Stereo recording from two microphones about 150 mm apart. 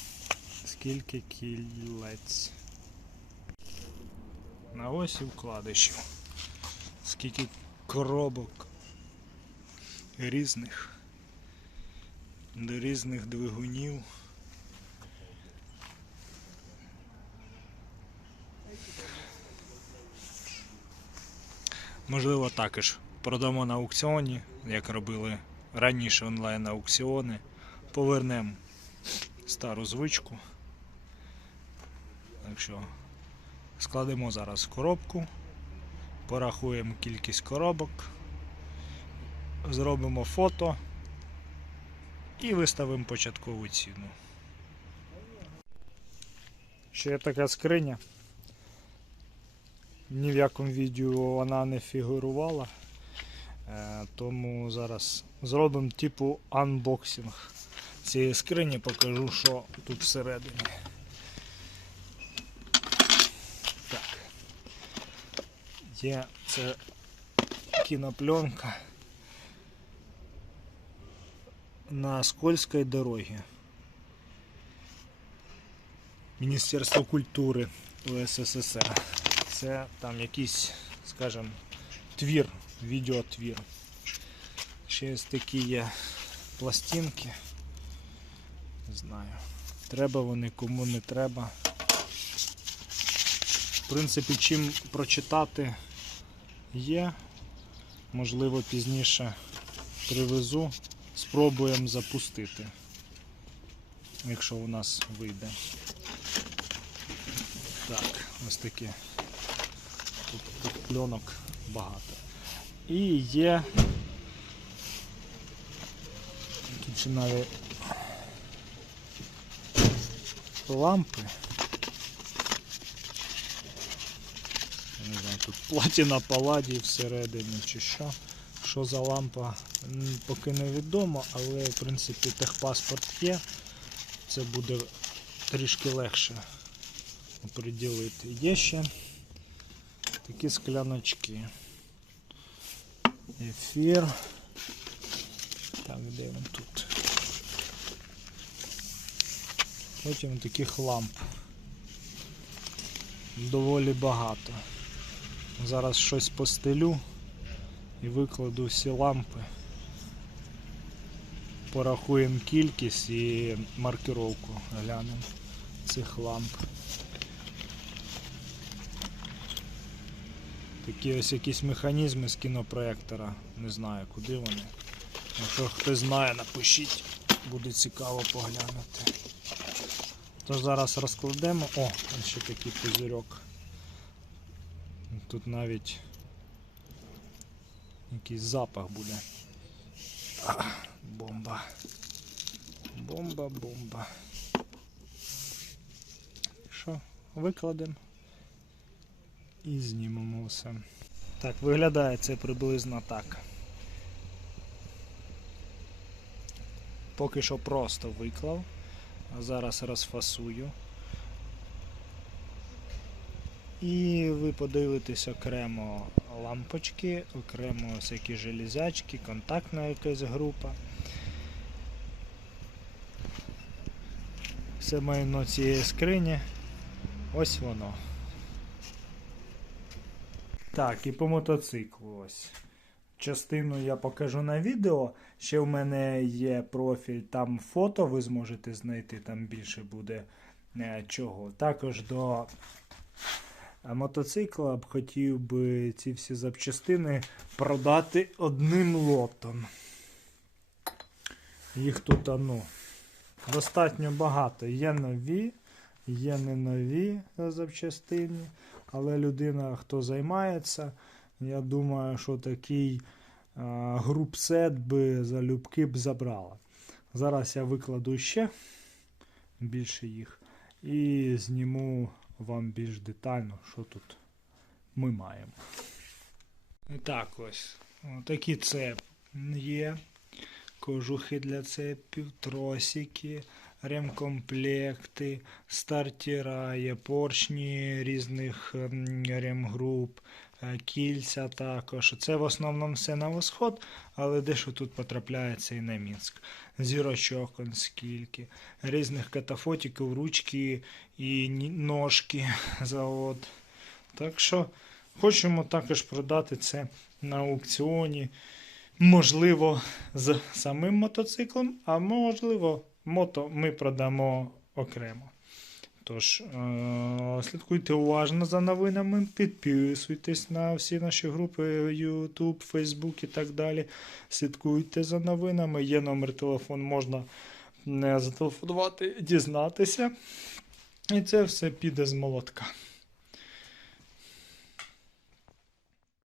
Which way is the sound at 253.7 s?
5° right (ahead or behind).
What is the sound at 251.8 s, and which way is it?
Speech, 10° right (ahead or behind).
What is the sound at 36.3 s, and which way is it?
Speech, centre (ahead or behind).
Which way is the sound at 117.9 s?
25° right (ahead or behind).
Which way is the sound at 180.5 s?
5° right (ahead or behind).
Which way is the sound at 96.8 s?
5° right (ahead or behind).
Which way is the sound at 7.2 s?
5° right (ahead or behind).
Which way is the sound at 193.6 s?
5° right (ahead or behind).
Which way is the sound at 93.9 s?
Centre (ahead or behind).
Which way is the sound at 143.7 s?
25° right (ahead or behind).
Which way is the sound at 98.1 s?
5° right (ahead or behind).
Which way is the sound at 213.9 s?
5° left (ahead or behind).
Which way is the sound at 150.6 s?
15° right (ahead or behind).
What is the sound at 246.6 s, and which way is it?
Speech, centre (ahead or behind).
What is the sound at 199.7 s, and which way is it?
Speech, 10° right (ahead or behind).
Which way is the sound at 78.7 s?
5° left (ahead or behind).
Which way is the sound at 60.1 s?
10° right (ahead or behind).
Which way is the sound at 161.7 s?
Centre (ahead or behind).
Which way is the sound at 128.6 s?
Centre (ahead or behind).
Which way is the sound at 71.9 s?
5° right (ahead or behind).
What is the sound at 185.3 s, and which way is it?
Speech, centre (ahead or behind).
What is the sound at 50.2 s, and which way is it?
Speech, 5° right (ahead or behind).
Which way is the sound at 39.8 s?
5° left (ahead or behind).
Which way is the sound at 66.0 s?
5° right (ahead or behind).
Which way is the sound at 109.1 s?
5° left (ahead or behind).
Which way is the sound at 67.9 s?
5° right (ahead or behind).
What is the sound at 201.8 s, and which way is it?
Speech, 10° left (ahead or behind).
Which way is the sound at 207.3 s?
5° left (ahead or behind).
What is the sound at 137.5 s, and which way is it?
Speech, 5° right (ahead or behind).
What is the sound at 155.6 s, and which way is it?
Speech, 5° right (ahead or behind).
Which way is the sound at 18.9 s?
Centre (ahead or behind).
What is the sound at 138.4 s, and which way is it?
Speech, 50° right (ahead or behind).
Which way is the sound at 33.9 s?
Centre (ahead or behind).